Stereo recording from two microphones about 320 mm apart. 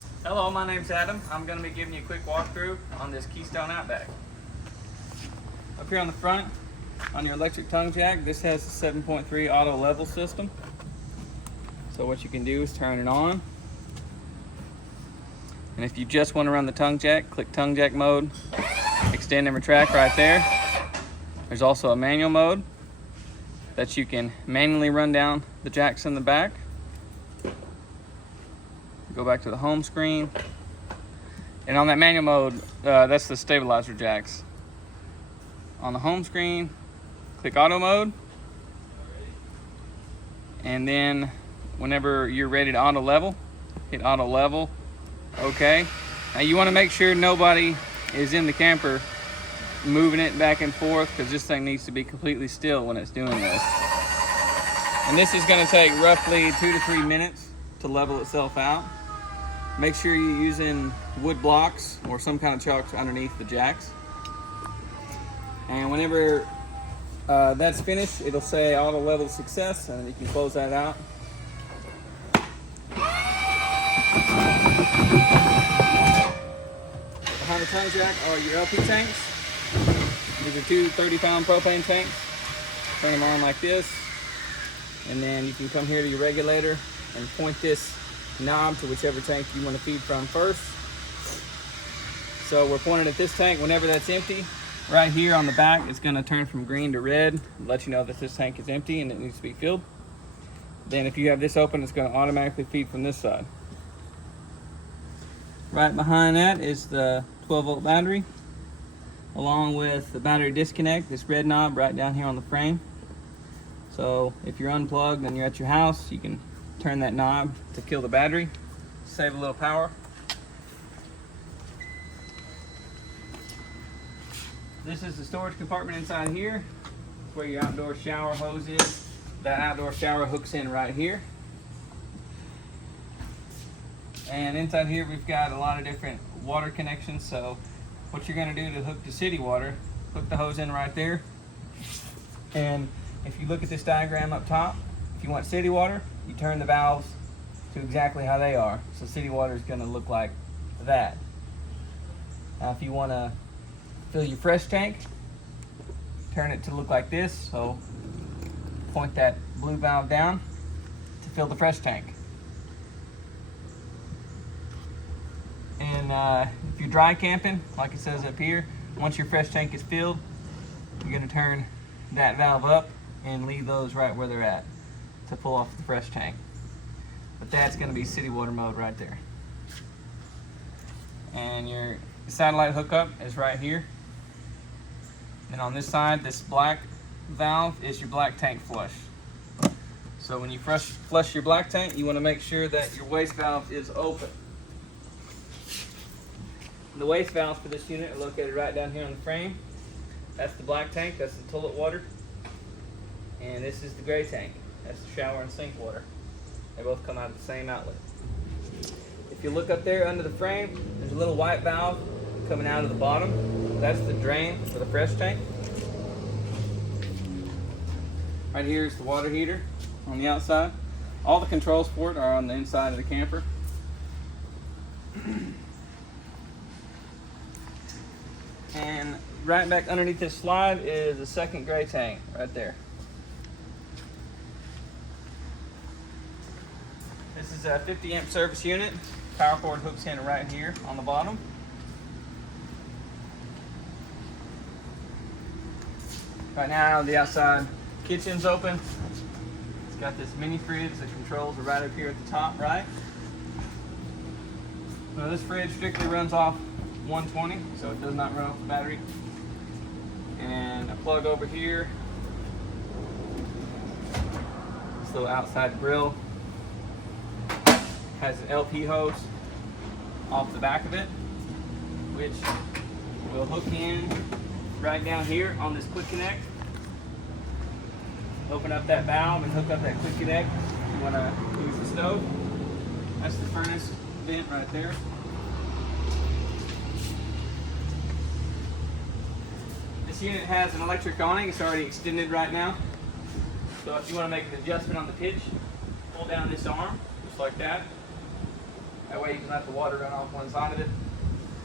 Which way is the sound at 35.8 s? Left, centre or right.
Centre.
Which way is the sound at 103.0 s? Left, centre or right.
Left.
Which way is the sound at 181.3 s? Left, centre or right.
Left.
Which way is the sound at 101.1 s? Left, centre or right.
Right.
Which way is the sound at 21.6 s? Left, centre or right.
Centre.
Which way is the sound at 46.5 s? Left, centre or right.
Centre.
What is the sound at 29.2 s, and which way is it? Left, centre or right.
Speech, centre.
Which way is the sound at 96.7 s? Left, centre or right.
Centre.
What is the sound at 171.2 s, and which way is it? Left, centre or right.
Speech, left.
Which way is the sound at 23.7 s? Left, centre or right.
Centre.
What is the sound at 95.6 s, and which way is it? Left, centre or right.
Speech, right.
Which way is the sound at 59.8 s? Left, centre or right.
Left.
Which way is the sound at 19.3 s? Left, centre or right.
Centre.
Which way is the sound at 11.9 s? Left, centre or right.
Left.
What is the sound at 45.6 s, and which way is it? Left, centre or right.
Speech, centre.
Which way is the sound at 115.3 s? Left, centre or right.
Centre.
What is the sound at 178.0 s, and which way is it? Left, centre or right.
Speech, left.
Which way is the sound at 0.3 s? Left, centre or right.
Centre.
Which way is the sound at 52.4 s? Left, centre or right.
Centre.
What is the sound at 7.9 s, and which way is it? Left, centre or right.
Speech, left.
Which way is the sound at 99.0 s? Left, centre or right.
Centre.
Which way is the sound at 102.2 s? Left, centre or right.
Centre.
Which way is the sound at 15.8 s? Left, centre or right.
Centre.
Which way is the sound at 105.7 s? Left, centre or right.
Centre.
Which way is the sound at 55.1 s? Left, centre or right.
Centre.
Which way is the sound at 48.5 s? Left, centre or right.
Centre.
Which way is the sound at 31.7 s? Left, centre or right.
Centre.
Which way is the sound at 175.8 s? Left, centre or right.
Left.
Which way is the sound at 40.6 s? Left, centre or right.
Centre.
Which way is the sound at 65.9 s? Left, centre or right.
Centre.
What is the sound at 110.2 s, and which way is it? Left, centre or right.
Speech, left.